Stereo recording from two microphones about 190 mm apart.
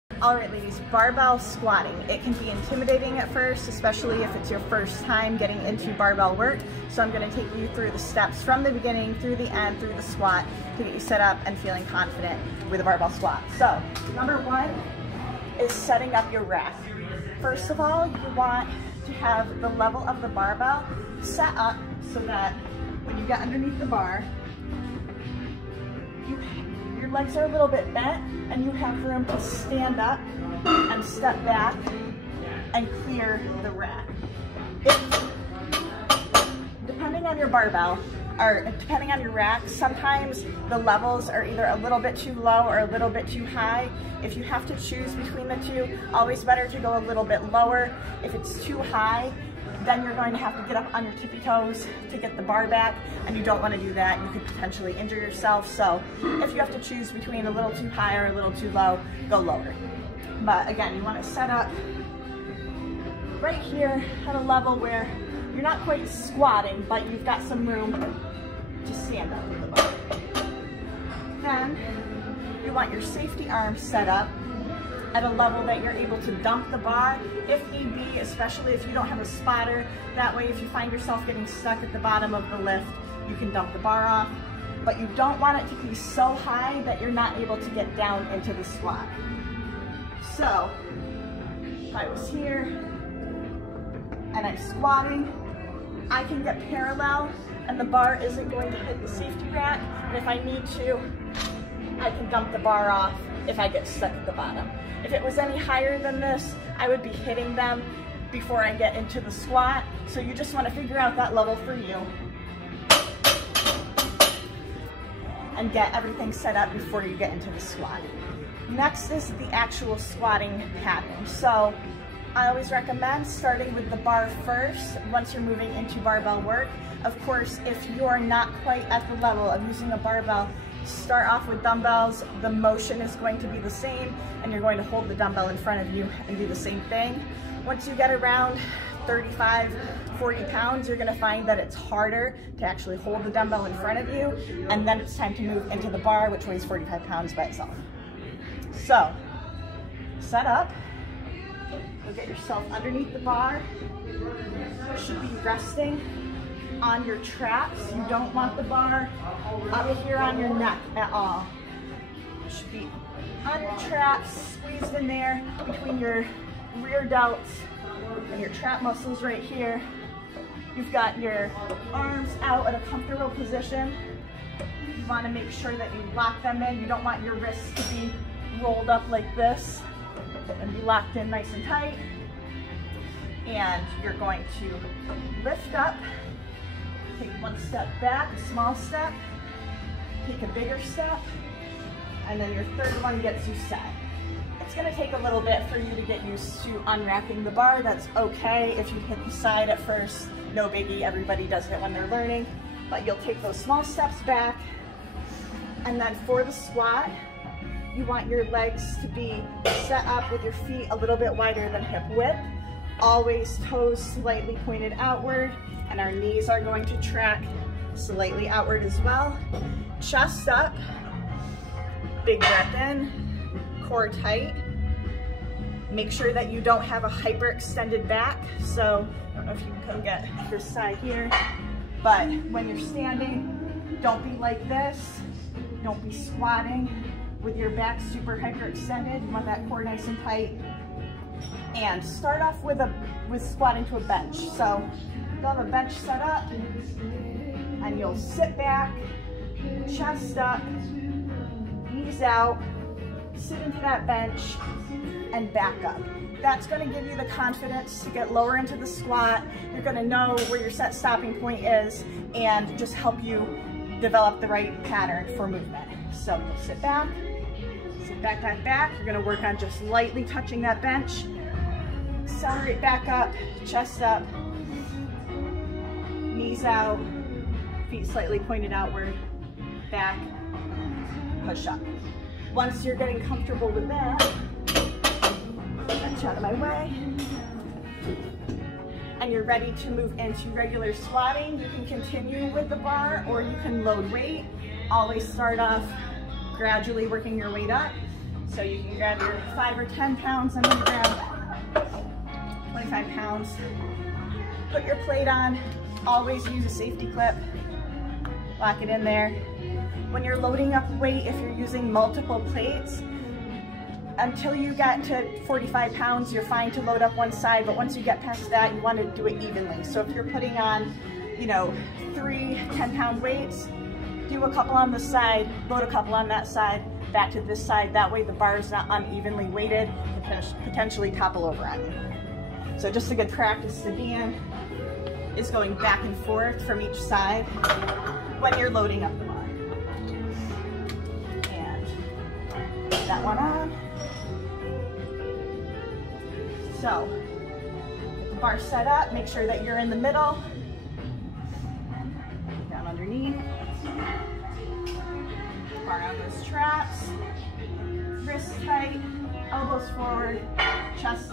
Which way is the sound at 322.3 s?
15° right (ahead or behind).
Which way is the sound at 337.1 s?
15° right (ahead or behind).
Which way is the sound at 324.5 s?
20° right (ahead or behind).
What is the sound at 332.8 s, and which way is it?
A woman's voice, 20° right (ahead or behind).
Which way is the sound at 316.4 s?
15° right (ahead or behind).